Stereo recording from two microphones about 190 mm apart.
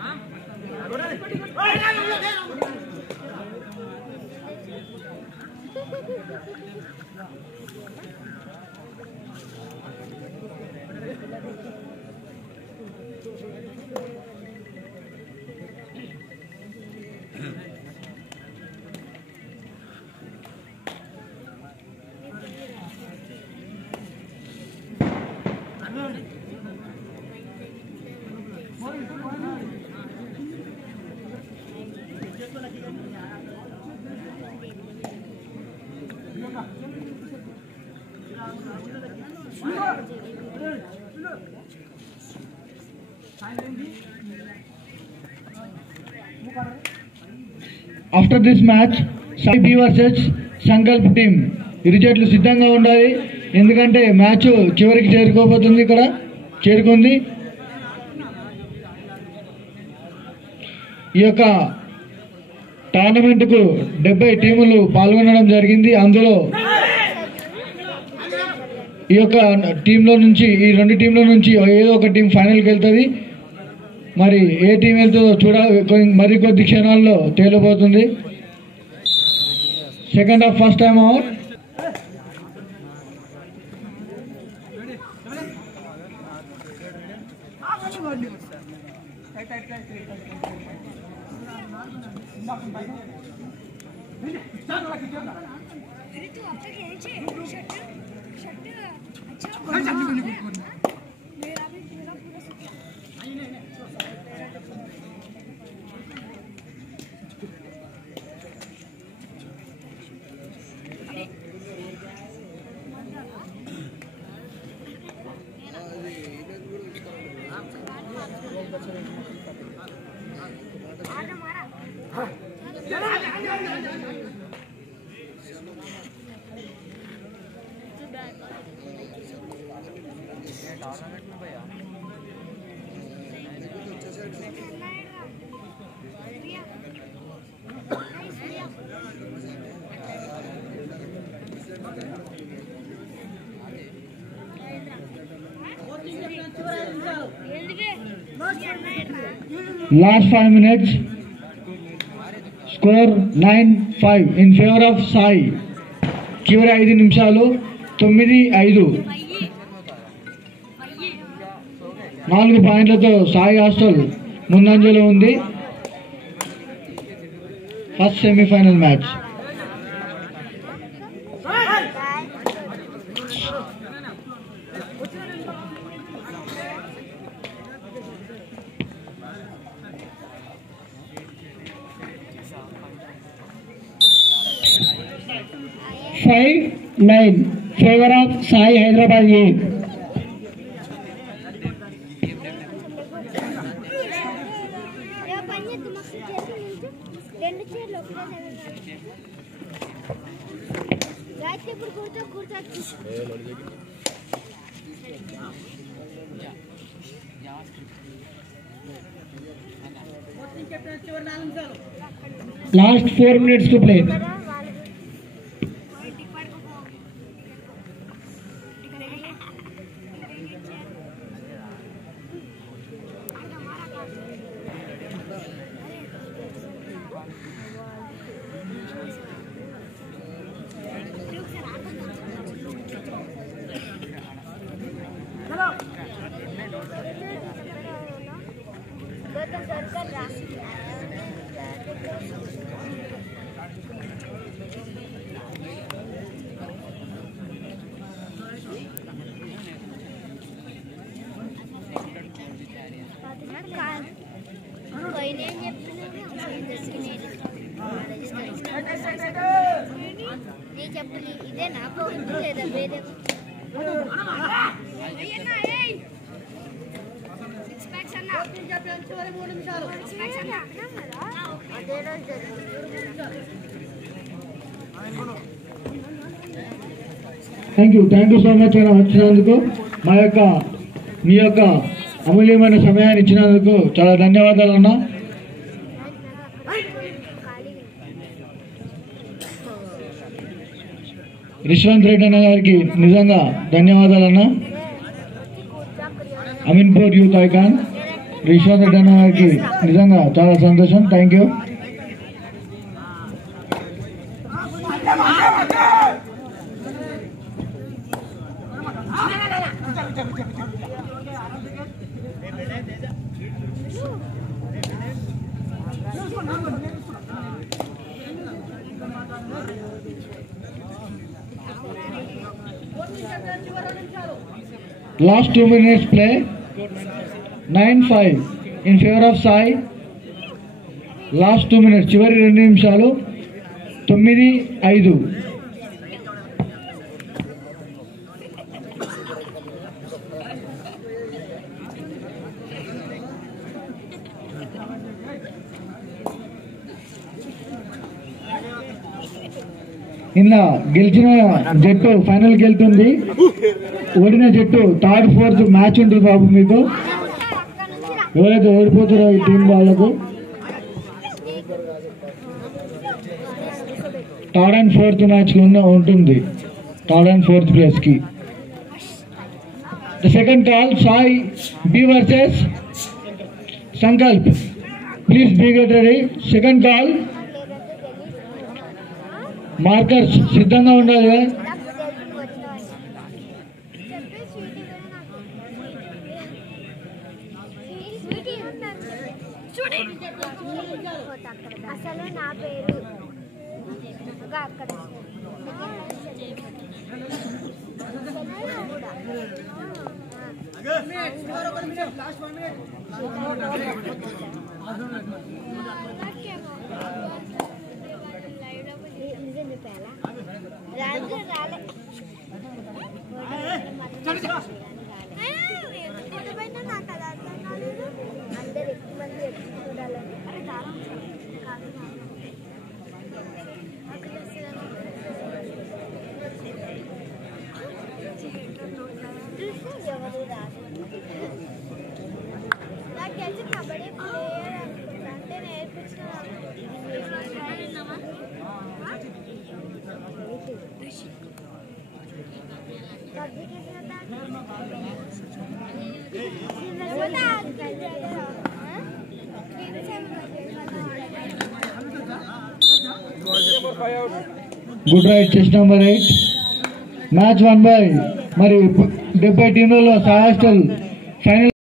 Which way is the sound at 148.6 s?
65° right (ahead or behind).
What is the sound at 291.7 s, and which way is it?
A man's voice, 60° right (ahead or behind).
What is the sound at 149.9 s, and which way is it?
A man's voice, 65° right (ahead or behind).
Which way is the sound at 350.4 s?
65° right (ahead or behind).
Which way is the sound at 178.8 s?
65° right (ahead or behind).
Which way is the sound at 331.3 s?
70° right (ahead or behind).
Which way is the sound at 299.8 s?
70° right (ahead or behind).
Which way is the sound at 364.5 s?
65° right (ahead or behind).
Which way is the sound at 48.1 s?
65° right (ahead or behind).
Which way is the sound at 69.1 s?
60° right (ahead or behind).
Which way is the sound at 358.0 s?
35° right (ahead or behind).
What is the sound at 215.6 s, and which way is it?
Basketball bounce, 60° right (ahead or behind).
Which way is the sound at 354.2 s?
50° right (ahead or behind).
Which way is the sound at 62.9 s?
60° right (ahead or behind).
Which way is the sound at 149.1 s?
50° right (ahead or behind).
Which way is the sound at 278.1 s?
60° right (ahead or behind).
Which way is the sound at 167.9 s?
60° right (ahead or behind).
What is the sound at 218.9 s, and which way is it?
Music, 30° right (ahead or behind).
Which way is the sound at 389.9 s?
40° right (ahead or behind).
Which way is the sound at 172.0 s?
15° right (ahead or behind).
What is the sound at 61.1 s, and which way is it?
A man's voice, 60° right (ahead or behind).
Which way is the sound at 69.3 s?
60° right (ahead or behind).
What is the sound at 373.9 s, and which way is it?
A man's voice, 65° right (ahead or behind).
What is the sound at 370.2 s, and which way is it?
A man's voice, 65° right (ahead or behind).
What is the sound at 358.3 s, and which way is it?
A man's voice, 65° right (ahead or behind).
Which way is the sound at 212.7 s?
65° right (ahead or behind).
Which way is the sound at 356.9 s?
35° right (ahead or behind).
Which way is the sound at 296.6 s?
65° right (ahead or behind).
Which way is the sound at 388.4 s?
5° right (ahead or behind).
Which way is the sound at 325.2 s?
65° right (ahead or behind).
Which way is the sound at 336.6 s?
65° right (ahead or behind).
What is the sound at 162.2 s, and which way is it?
A man's voice, 60° right (ahead or behind).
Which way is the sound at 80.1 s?
65° right (ahead or behind).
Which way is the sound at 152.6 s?
65° right (ahead or behind).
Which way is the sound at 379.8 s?
65° right (ahead or behind).